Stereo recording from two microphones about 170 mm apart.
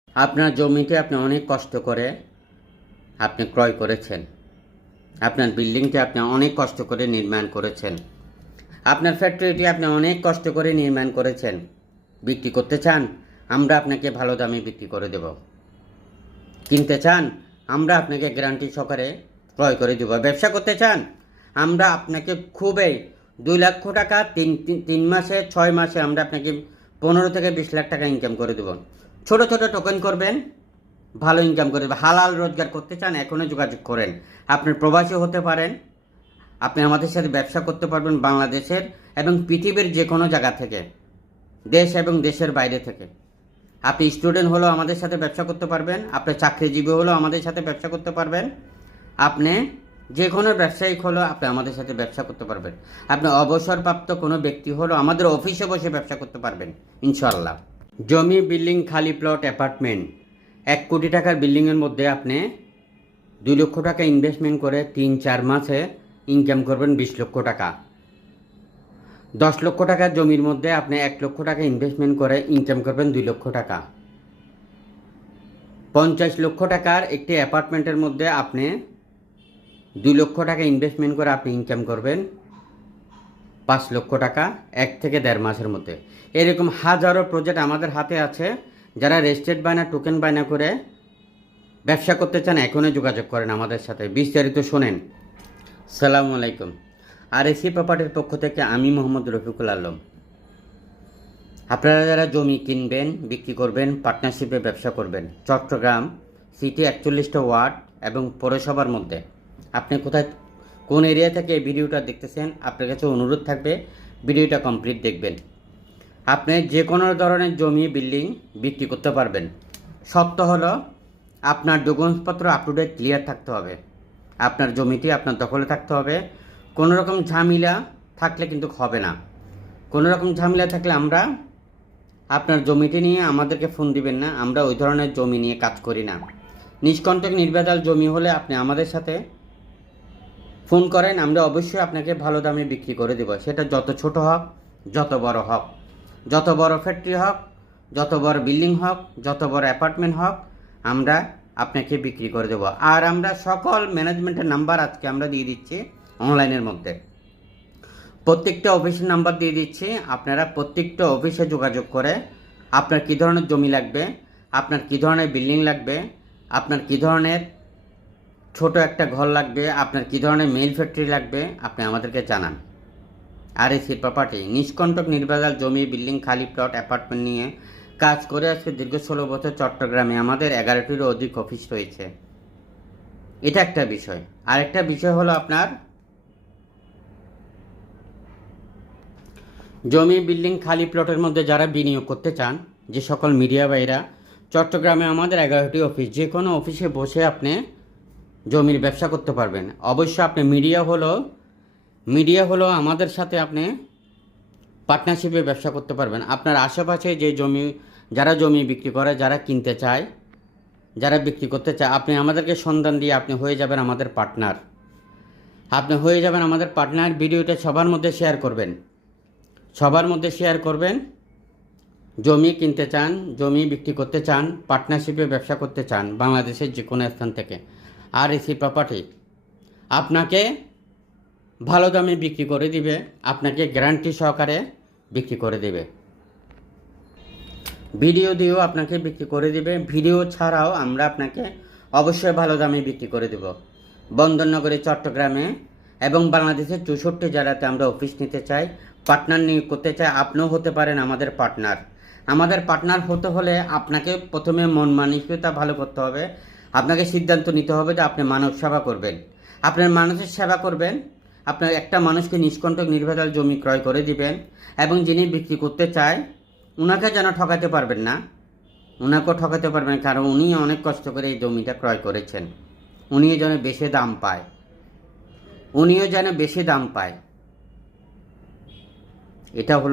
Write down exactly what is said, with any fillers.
আপনার জমিটি আপনি অনেক কষ্ট করে আপনি ক্রয় করেছেন, আপনার বিল্ডিংটি আপনি অনেক কষ্ট করে নির্মাণ করেছেন, আপনার ফ্যাক্টরিটি আপনি অনেক কষ্ট করে নির্মাণ করেছেন। বিক্রি করতে চান? আমরা আপনাকে ভালো দামে বিক্রি করে দেব। কিনতে চান? আমরা আপনাকে গ্যারান্টি সহকারে ক্রয় করে দেব। ব্যবসা করতে চান? আমরা আপনাকে খুবই দুই লক্ষ টাকা তিন তিন মাসে ছয় মাসে আমরা আপনাকে পনেরো থেকে বিশ লাখ টাকা ইনকাম করে দেব। ছোটো ছোটো টোকেন করবেন, ভালো ইনকাম করে দেবেন। হালাল রোজগার করতে চান? এখনও যোগাযোগ করেন। আপনি প্রবাসী হতে পারেন, আপনি আমাদের সাথে ব্যবসা করতে পারবেন বাংলাদেশের এবং পৃথিবীর যে কোনো জায়গা থেকে, দেশ এবং দেশের বাইরে থেকে। আপনি স্টুডেন্ট হলেও আমাদের সাথে ব্যবসা করতে পারবেন, আপনি চাকরিজীবী হলেও আমাদের সাথে ব্যবসা করতে পারবেন, আপনি যে কোনো ব্যবসায়িক হলেও আপনি আমাদের সাথে ব্যবসা করতে পারবেন। আপনি অবসরপ্রাপ্ত কোনো ব্যক্তি হলেও আমাদের অফিসে বসে ব্যবসা করতে পারবেন ইনশাআল্লাহ। জমি, বিল্ডিং, খালি প্লট, অ্যাপার্টমেন্ট, এক কোটি টাকার বিল্ডিংয়ের মধ্যে আপনি দুই লক্ষ টাকা ইনভেস্টমেন্ট করে তিন চার মাসে ইনকাম করবেন বিশ লক্ষ টাকা। দশ লক্ষ টাকার জমির মধ্যে আপনি এক লক্ষ টাকা ইনভেস্টমেন্ট করে ইনকাম করবেন দুই লক্ষ টাকা। পঞ্চাশ লক্ষ টাকার একটি অ্যাপার্টমেন্টের মধ্যে আপনি দুই লক্ষ টাকা ইনভেস্টমেন্ট করে আপনি ইনকাম করবেন পাঁচ লক্ষ টাকা এক থেকে দেড় মাসের মধ্যে। এরকম হাজারো প্রজেক্ট আমাদের হাতে আছে। যারা রেজিস্ট্রেড বায়না, টোকেন বায়না করে ব্যবসা করতে চান এখনই যোগাযোগ করেন আমাদের সাথে। বিস্তারিত শোনেন। সালামু আলাইকুম। আর এসি প্রপার্টির পক্ষ থেকে আমি মোহাম্মদ রফিকুল আলম। আপনারা যারা জমি কিনবেন, বিক্রি করবেন, পার্টনারশিপে ব্যবসা করবেন, চট্টগ্রাম সিটি একচল্লিশটা ওয়ার্ড এবং পৌরসভার মধ্যে আপনি কোথায় কোন এরিয়া থেকে এই ভিডিওটা দেখতেছেন, আপনার কাছে অনুরোধ থাকবে ভিডিওটা কমপ্লিট দেখবেন। আপনি যে কোনো ধরনের জমি, বিল্ডিং বিক্রি করতে পারবেন। শর্ত হলো আপনার ডকুমেন্টসপত্র আপ টু ডেট ক্লিয়ার থাকতে হবে, আপনার জমিটি আপনার দখলে থাকতে হবে। কোনো রকম ঝামেলা থাকলে কিন্তু হবে না। কোনো রকম ঝামেলা থাকলে আমরা আপনার জমিটি নিয়ে আমাদেরকে ফোন দিবেন না, আমরা ওই ধরনের জমি নিয়ে কাজ করি না। নিষ্কণ্টক নির্ভেজাল জমি হলে আপনি আমাদের সাথে ফোন করেন, আমরা অবশ্যই আপনাকে ভালো দামে বিক্রি করে দেব। সেটা যত ছোট হোক, যত বড় হোক, যত বড় ফ্যাক্টরি হোক, যত বড় বিল্ডিং হোক, যত বড় অ্যাপার্টমেন্ট হোক, আমরা আপনাকে বিক্রি করে দেব। আর আমরা সকল ম্যানেজমেন্টের নাম্বার আজকে আমরা দিয়ে দিচ্ছি অনলাইনের মধ্যে। প্রত্যেকটা অফিসের নাম্বার দিয়ে দিচ্ছি। আপনারা প্রত্যেকটা অফিসে যোগাযোগ করে আপনার কী ধরনের জমি লাগবে, আপনার কী ধরনের বিল্ডিং লাগবে, আপনার কী ধরনের ছোট একটা ঘর লাগবে, আপনার কী ধরনের মেইল ফ্যাক্টরি লাগবে, আপনি আমাদেরকে জানান। আর এসি প্রপার্টি নিষ্কণ্টক নির্ভেজাল জমি, বিল্ডিং, খালি প্লট, অ্যাপার্টমেন্ট নিয়ে কাজ করে আজকে দীর্ঘ ষোলো বছর চট্টগ্রামে আমাদের এগারোটিরও অধিক অফিস রয়েছে। এটা একটা বিষয়। আরেকটা বিষয় হলো আপনার জমি, বিল্ডিং, খালি প্লটের মধ্যে যারা বিনিয়োগ করতে চান, যে সকল মিডিয়া ভাইরা, চট্টগ্রামে আমাদের এগারোটি অফিস, যে কোনো অফিসে বসে আপনি জমির ব্যবসা করতে পারবেন। অবশ্যই আপনি মিডিয়া হলো মিডিয়া হলো আমাদের সাথে আপনি পার্টনারশিপে ব্যবসা করতে পারবেন। আপনার আশেপাশে যে জমি, যারা জমি বিক্রি করে, যারা কিনতে চায়, যারা বিক্রি করতে চায়, আপনি আমাদেরকে সন্ধান দিয়ে আপনি হয়ে যাবেন আমাদের পার্টনার। আপনি হয়ে যাবেন আমাদের পার্টনার। ভিডিওটা সবার মধ্যে শেয়ার করবেন, সবার মধ্যে শেয়ার করবেন। জমি কিনতে চান, জমি বিক্রি করতে চান, পার্টনারশিপে ব্যবসা করতে চান বাংলাদেশের যে কোনো স্থান থেকে, আর এসি প্রপার্টি আপনাকে ভালো দামে বিক্রি করে দিবে, আপনাকে গ্যারান্টি সহকারে বিক্রি করে দেবে। ভিডিও দিয়েও আপনাকে বিক্রি করে দিবে, ভিডিও ছাড়াও আমরা আপনাকে অবশ্যই ভালো দামে বিক্রি করে দেব। বন্দরনগরে চট্টগ্রামে এবং বাংলাদেশের চৌষট্টি জেলাতে আমরা অফিস নিতে চাই, পার্টনার নিয়োগ করতে চাই। আপনিও হতে পারেন আমাদের পার্টনার। আমাদের পার্টনার হতে হলে আপনাকে প্রথমে মন মানসিকতা ভালো করতে হবে। আপনাকে সিদ্ধান্ত নিতে হবে যে আপনি মানব সেবা করবেন, আপনার মানুষের সেবা করবেন। আপনার একটা মানুষকে নিষ্কণ্টক নির্ভেজাল জমি ক্রয় করে দিবেন এবং যিনি বিক্রি করতে চায় ওনাকে যেন ঠকাতে পারবেন না, ওনাকেও ঠকাতে পারবেন, কারণ উনি অনেক কষ্ট করে এই জমিটা ক্রয় করেছেন। উনিও যেন বেশি দাম পায়, উনিও যেন বেশি দাম পায়। এটা হলো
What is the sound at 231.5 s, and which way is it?
Speech, 25° left (ahead or behind).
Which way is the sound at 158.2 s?
20° left (ahead or behind).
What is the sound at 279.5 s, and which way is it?
A man's voice, 15° left (ahead or behind).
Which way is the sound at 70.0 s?
10° left (ahead or behind).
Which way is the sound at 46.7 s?
20° left (ahead or behind).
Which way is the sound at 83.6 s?
10° left (ahead or behind).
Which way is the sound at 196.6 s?
15° left (ahead or behind).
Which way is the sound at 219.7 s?
25° left (ahead or behind).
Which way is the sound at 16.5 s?
20° left (ahead or behind).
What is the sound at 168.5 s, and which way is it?
Speech, 20° left (ahead or behind).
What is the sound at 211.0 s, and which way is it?
Speech, 20° left (ahead or behind).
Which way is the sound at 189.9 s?
15° left (ahead or behind).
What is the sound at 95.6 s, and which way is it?
Speech, 25° left (ahead or behind).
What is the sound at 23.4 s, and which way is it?
A man's voice, 20° left (ahead or behind).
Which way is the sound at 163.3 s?
20° left (ahead or behind).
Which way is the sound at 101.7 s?
15° left (ahead or behind).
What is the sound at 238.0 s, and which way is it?
Speech, 20° left (ahead or behind).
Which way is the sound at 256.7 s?
20° left (ahead or behind).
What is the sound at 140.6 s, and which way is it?
Speech, 25° left (ahead or behind).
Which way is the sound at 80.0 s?
10° left (ahead or behind).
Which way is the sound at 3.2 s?
20° left (ahead or behind).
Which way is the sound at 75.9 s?
15° left (ahead or behind).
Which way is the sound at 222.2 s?
20° left (ahead or behind).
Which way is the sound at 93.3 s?
10° left (ahead or behind).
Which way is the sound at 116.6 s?
20° left (ahead or behind).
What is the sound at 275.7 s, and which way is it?
Speech, 20° left (ahead or behind).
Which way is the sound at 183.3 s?
15° left (ahead or behind).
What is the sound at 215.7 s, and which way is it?
Speech, 30° left (ahead or behind).